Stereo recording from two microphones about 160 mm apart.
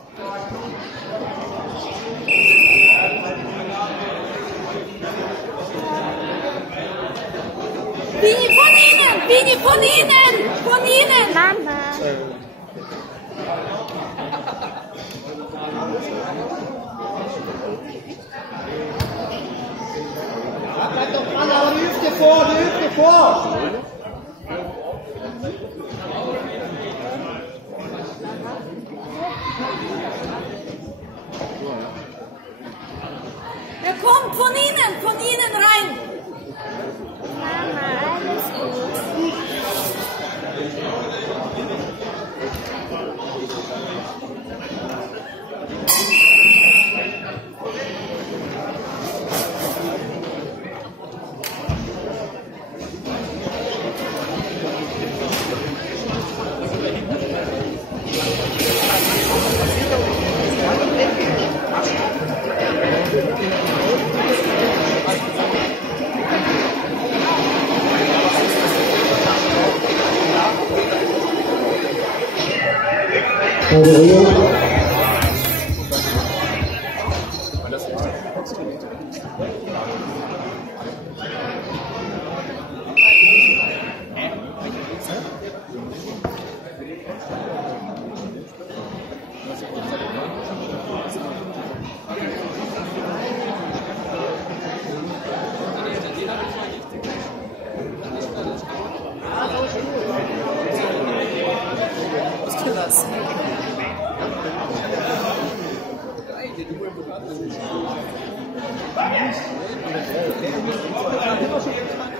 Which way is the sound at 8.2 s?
25° right (ahead or behind).